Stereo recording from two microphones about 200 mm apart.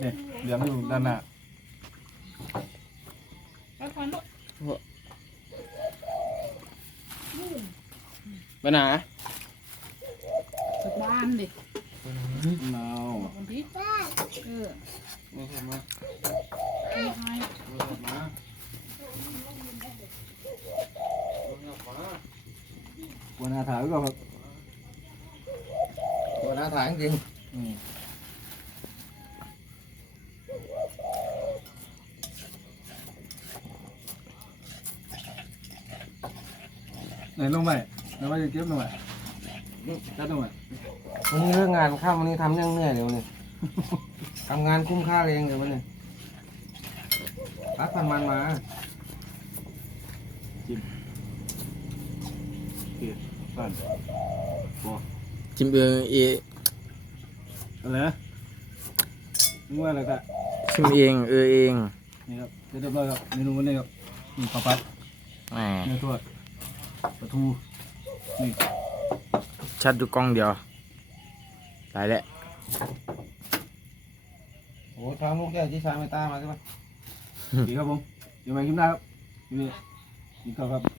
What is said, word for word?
นี่เหลืองอยู่ด้านหน้าไปไหนบ้านดิเมาวันที่เออมาทำมาไม่ให้มาทำมาวันอาถ่ายก็ครับวันอาถ่ายจริงไหนลงไปแล้วว่าจะเก็บลงไปจัดลงไปวันนี้เรื่องงานข้ามวันนี้ทำยังเหนื่อยเดี๋ยวนี้ทำงานคุ้มค่าเองเดี๋ยววันนี้พักพันมันมาจิ้มเกลือปั่นพอจิ้มเออเออะไรนะมึงว่าอะไรกันจิ้มเองเออเองนี่ครับเรียบร้อยครับเมนูวันนี้ครับนี่ปลาปัดเนื้อทอดปลาทูนี่ชัดอยู่กล้องเดียวตายแล้วโอ้ทางลูกแก้วที่ชายไม่ตามมาใช่ไหมดีครับผมเดี๋ยวมากินได้ครับนี่กินข้าวครับ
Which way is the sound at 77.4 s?
20° right (ahead or behind).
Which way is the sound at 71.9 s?
15° right (ahead or behind).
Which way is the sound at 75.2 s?
35° left (ahead or behind).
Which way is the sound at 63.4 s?
Centre (ahead or behind).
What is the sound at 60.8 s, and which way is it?
Speech, 10° right (ahead or behind).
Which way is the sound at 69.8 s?
10° right (ahead or behind).